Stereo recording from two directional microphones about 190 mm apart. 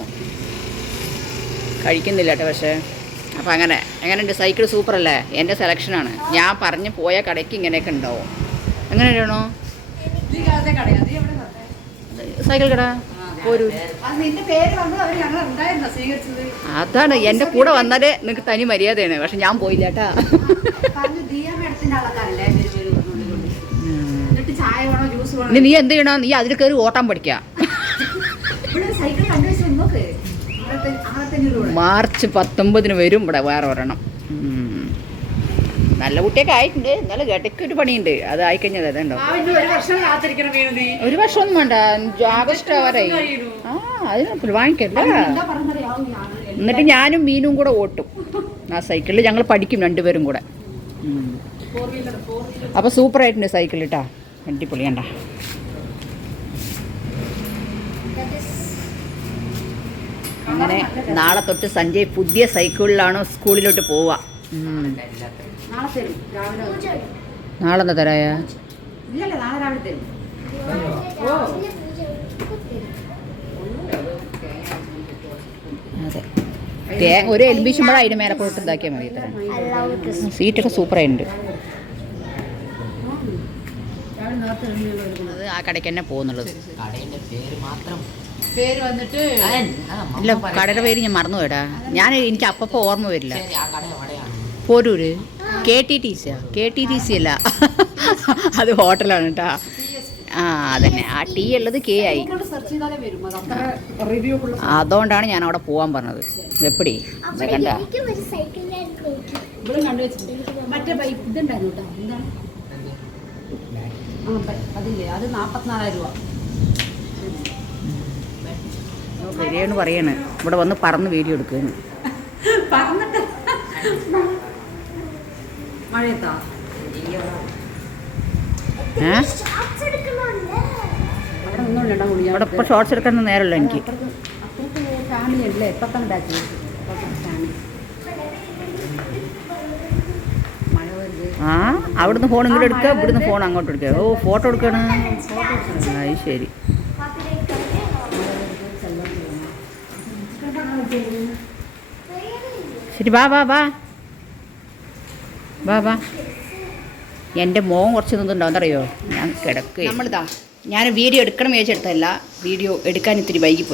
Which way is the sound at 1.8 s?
10° left (ahead or behind).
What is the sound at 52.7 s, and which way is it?
A woman's voice, 20° left (ahead or behind).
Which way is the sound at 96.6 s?
10° left (ahead or behind).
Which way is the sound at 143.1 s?
10° right (ahead or behind).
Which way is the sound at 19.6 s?
30° right (ahead or behind).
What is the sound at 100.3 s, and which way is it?
Speech, 5° right (ahead or behind).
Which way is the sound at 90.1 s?
10° left (ahead or behind).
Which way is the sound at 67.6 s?
15° right (ahead or behind).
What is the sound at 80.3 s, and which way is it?
A woman's voice, 10° right (ahead or behind).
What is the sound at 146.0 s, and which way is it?
Speech, 10° right (ahead or behind).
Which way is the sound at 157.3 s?
Centre (ahead or behind).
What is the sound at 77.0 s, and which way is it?
A woman's voice, 20° right (ahead or behind).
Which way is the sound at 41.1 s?
20° right (ahead or behind).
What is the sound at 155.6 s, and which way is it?
Speech, centre (ahead or behind).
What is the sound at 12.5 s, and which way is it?
Speech, 5° right (ahead or behind).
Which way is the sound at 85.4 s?
Centre (ahead or behind).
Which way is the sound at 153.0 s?
5° right (ahead or behind).